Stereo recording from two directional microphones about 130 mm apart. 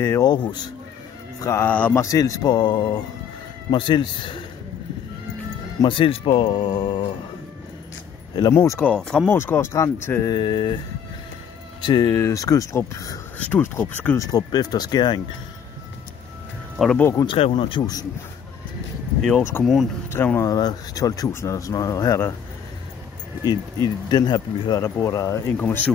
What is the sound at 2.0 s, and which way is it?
Speech, 25° left (ahead or behind).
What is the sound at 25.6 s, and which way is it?
Speech, 10° left (ahead or behind).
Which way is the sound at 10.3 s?
35° left (ahead or behind).